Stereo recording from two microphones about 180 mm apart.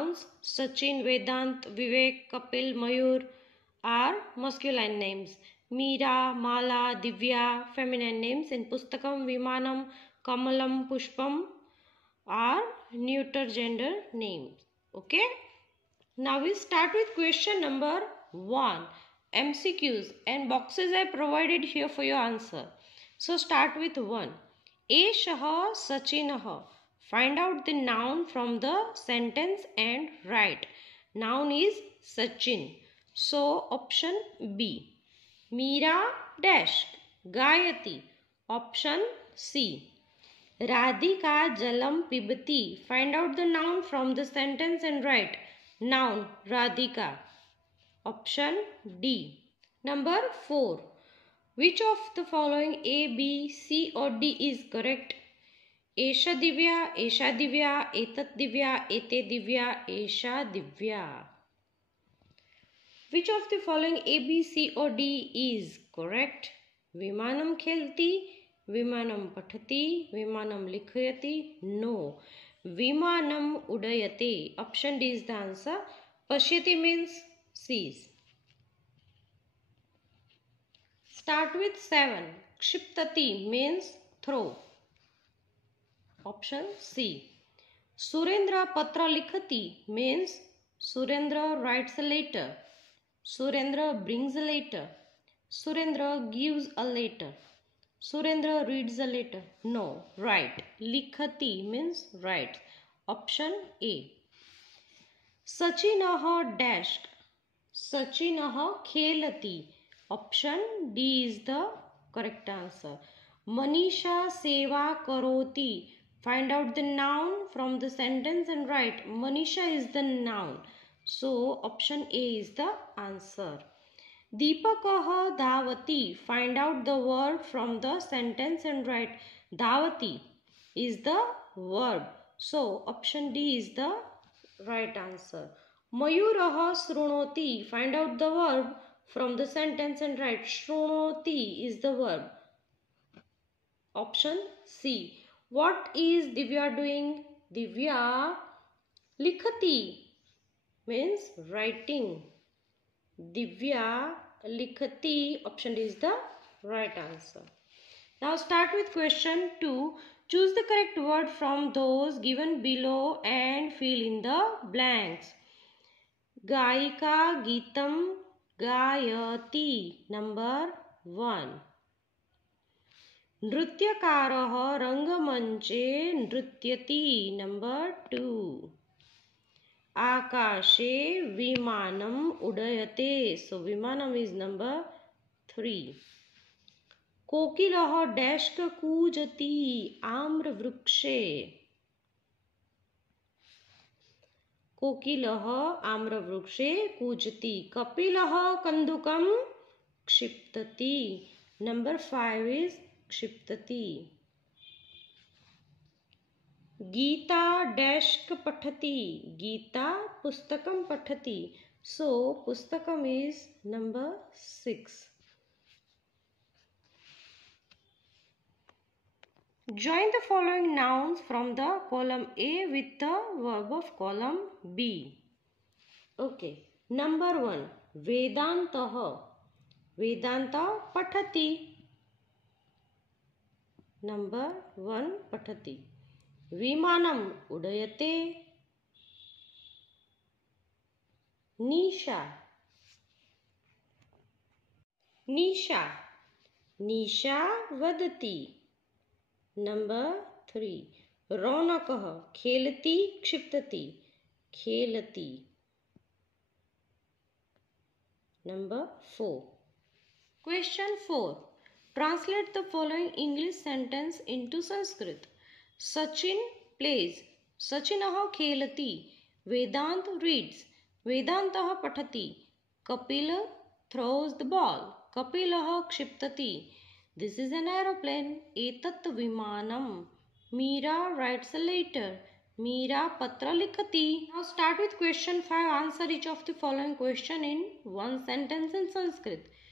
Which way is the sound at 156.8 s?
15° left (ahead or behind).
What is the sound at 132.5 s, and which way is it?
A woman's voice, 5° left (ahead or behind).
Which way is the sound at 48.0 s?
5° left (ahead or behind).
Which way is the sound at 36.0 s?
Centre (ahead or behind).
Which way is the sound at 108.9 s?
10° left (ahead or behind).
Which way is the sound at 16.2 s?
5° left (ahead or behind).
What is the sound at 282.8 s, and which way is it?
A woman's voice, centre (ahead or behind).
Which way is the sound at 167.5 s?
10° left (ahead or behind).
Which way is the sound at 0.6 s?
Centre (ahead or behind).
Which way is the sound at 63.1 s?
5° left (ahead or behind).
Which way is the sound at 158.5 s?
5° left (ahead or behind).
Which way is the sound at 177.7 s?
10° left (ahead or behind).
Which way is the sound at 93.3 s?
5° left (ahead or behind).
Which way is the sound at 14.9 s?
Centre (ahead or behind).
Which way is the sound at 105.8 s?
15° left (ahead or behind).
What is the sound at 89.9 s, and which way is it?
A woman's voice, 5° left (ahead or behind).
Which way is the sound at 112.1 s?
10° left (ahead or behind).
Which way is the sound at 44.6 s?
Centre (ahead or behind).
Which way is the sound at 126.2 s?
10° left (ahead or behind).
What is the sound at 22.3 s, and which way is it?
A woman's voice, centre (ahead or behind).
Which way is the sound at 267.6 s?
Centre (ahead or behind).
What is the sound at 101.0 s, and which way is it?
A woman's voice, 5° left (ahead or behind).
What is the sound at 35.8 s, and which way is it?
Speech, 15° left (ahead or behind).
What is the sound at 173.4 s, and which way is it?
A woman's voice, 10° left (ahead or behind).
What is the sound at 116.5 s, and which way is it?
A woman's voice, 10° left (ahead or behind).